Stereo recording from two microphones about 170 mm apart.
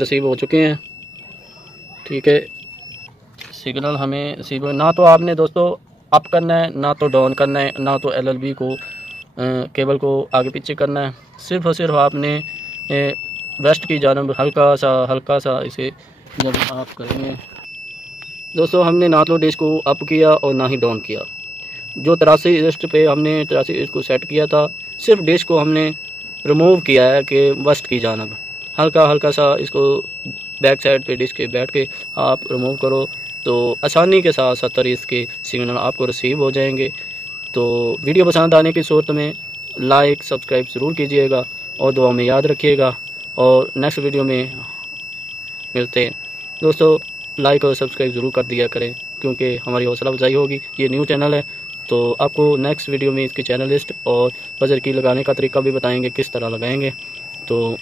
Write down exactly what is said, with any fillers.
Receive हो चुके हैं। ठीक है, सिग्नल हमें रिसीव ना तो आपने दोस्तों अप करना है, ना तो डाउन करना है, ना तो एल एल बी को ए, केबल को आगे पीछे करना है। सिर्फ और सिर्फ आपने ए, वेस्ट की जानब हल्का सा हल्का सा इसे जब आप करेंगे दोस्तों, हमने ना तो डिश को अप किया और ना ही डाउन किया। जो तिरासी इस्ट पे हमने तिरासी इस्ट को सेट किया था, सिर्फ डिश को हमने रिमूव किया है कि वेस्ट की जानब हल्का हल्का सा इसको बैक साइड पे डिश के बैठ के आप रिमूव करो तो आसानी के साथ सत्तर इसके सिग्नल आपको रिसीव हो जाएंगे। तो वीडियो पसंद आने की सूरत में लाइक सब्सक्राइब ज़रूर कीजिएगा और दुआ में याद रखिएगा। और नेक्स्ट वीडियो में मिलते हैं दोस्तों। लाइक और सब्सक्राइब ज़रूर कर दिया करें क्योंकि हमारी हौसला अफजाई होगी। ये न्यू चैनल है तो आपको नेक्स्ट वीडियो में इसकी चैनल लिस्ट और बजर की लगाने का तरीका भी बताएंगे किस तरह लगाएंगे। तो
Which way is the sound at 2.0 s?
5° left (ahead or behind).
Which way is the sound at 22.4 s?
Centre (ahead or behind).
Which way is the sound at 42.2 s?
5° left (ahead or behind).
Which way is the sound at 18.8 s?
Centre (ahead or behind).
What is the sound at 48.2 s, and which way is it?
Speech, 5° left (ahead or behind).